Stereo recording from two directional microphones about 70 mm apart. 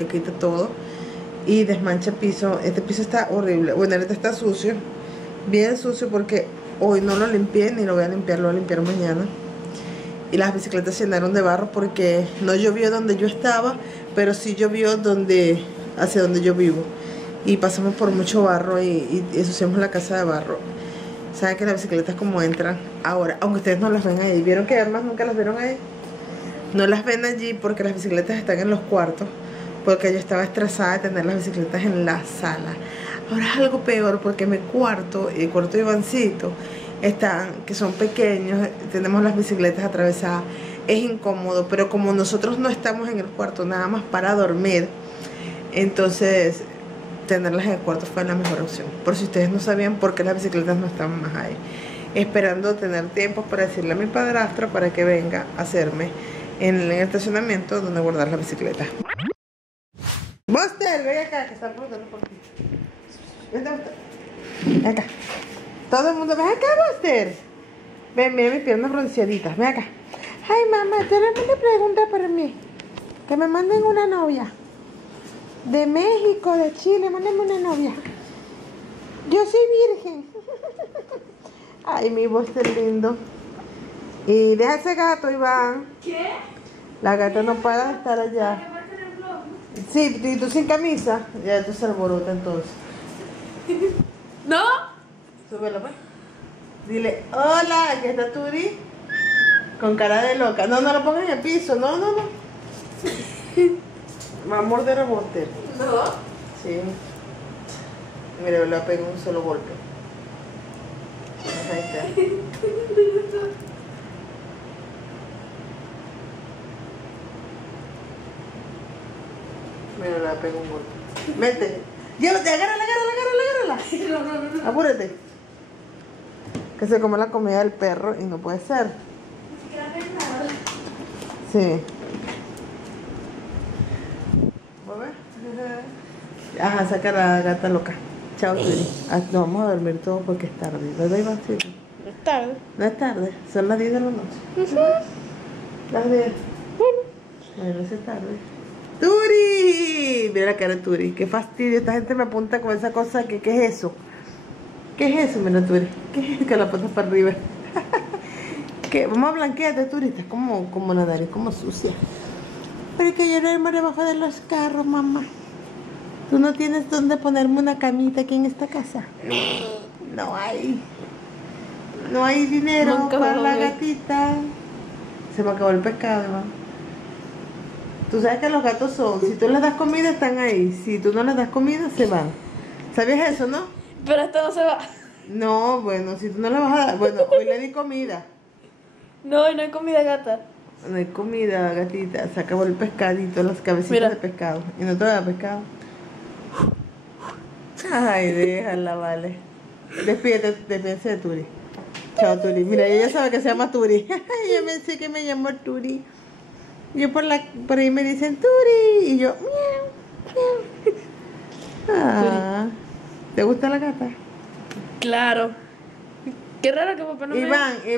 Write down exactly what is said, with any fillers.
quita todo y desmancha piso. Este piso está horrible. Bueno, ahorita está sucio, bien sucio, porque hoy no lo limpié ni lo voy a limpiar, lo voy a limpiar mañana. Y las bicicletas se llenaron de barro porque no llovió donde yo estaba, pero sí llovió donde, hacia donde yo vivo. Y pasamos por mucho barro y, y ensuciamos la casa de barro. Saben que las bicicletas como entran ahora, aunque ustedes no las ven ahí. ¿Vieron que además nunca las vieron ahí? No las ven allí porque las bicicletas están en los cuartos, porque yo estaba estresada de tener las bicicletas en la sala. Ahora es algo peor porque mi cuarto y el cuarto de Ivancito están, que son pequeños, tenemos las bicicletas atravesadas. Es incómodo, pero como nosotros no estamos en el cuarto nada más para dormir, entonces tenerlas en el cuarto fue la mejor opción. Por si ustedes no sabían por qué las bicicletas no estaban más ahí. Esperando tener tiempo para decirle a mi padrastro para que venga a hacerme en el estacionamiento donde guardar las bicicletas. Buster, ven acá, que están preguntando por ti. Vente, Buster. Ven acá. Todo el mundo, ven acá, Buster. Ven, mira mis piernas bronceaditas, ven acá. Ay, mamá, todo el mundo pregunta por mí. Que me manden una novia. De México, de Chile, mándenme una novia. Yo soy virgen. Ay, mi Buster lindo. Y deja ese gato, Iván. ¿Qué? La gata no para de estar allá. Sí, y tú sin camisa. Ya tú se alborota entonces. ¿No? Súbelo, pues. Dile, hola, que está Turi. Con cara de loca. No, no lo pongas en el piso. No, no, no. Va a morder a Buster. ¿No? Sí. Mira, le va a pegar un solo golpe. Ahí está. Mira, le va a pegar un golpe. Vete. Llévate, agárrala, agárrala, agárrala, agárrala. No, no, no. Apúrate. Que se come la comida del perro y no puede ser. Sí. Ajá, saca a la gata loca. Chao, Turi. Nos vamos a dormir todos porque es tarde. ¿Verdad, Iván? Sí. No es tarde. No es tarde. Son las diez de la noche. Uh-huh. Las diez. Bueno. Bueno, es tarde. ¡Turi! Mira la cara de Turi. Qué fastidio. Esta gente me apunta con esa cosa. que ¿Qué es eso? ¿Qué es eso, mira, Turi? ¿Qué es que la pones para arriba? ¿Qué? Vamos a blanquearte, Turi. Estás como, como la nariz, como sucia. Pero que yo no me debajo de los carros, mamá. ¿Tú no tienes dónde ponerme una camita aquí en esta casa? No hay. No hay dinero Nunca para la gatita. Se me acabó el pescado, ¿no? Tú sabes que los gatos son, si tú les das comida están ahí. Si tú no les das comida se van. ¿Sabías eso, no? Pero esto no se va. No, bueno, si tú no le vas a dar. Bueno, hoy le di comida. No, no hay comida, gata. No hay comida, gatita. Se acabó el pescadito, las cabecitas Mira. de pescado. Y no te da pescado. Ay, déjala, vale. Despídete, despídete de Turi. Chao, Turi. Mira, ella sabe que se llama Turi. Yo pensé que me llamó Turi. Yo por la por ahí me dicen Turi. Y yo, miau, miau. Ah, ¿te gusta la gata? Claro. Qué raro que papá no me... Iván,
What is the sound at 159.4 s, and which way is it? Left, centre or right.
A woman's voice, left.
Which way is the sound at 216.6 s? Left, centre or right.
Centre.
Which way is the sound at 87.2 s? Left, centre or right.
Left.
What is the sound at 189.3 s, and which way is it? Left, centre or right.
Speech, centre.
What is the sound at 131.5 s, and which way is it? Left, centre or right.
Speech, left.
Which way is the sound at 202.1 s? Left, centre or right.
Left.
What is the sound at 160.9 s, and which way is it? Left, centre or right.
Speech, left.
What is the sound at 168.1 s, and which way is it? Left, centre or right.
A woman's voice, left.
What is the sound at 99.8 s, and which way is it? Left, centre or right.
A woman's voice, centre.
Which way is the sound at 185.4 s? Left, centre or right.
Centre.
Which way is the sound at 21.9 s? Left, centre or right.
Centre.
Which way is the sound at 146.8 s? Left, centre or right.
Centre.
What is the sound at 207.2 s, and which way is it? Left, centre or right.
Speech, left.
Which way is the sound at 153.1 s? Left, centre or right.
Left.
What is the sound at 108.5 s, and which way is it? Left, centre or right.
A woman's voice, centre.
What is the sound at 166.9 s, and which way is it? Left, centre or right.
A woman's voice, left.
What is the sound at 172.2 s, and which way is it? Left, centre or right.
Music, centre.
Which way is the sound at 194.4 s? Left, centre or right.
Centre.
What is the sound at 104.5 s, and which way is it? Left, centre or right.
A woman's voice, left.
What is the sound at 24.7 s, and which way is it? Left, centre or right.
A woman's voice, centre.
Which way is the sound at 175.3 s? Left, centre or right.
Centre.